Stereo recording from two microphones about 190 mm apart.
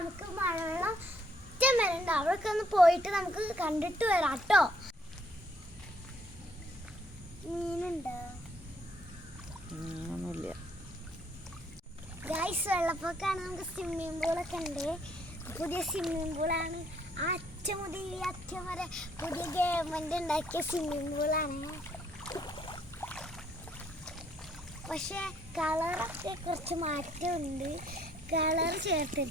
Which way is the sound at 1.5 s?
10° right (ahead or behind).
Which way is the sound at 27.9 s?
60° right (ahead or behind).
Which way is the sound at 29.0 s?
45° right (ahead or behind).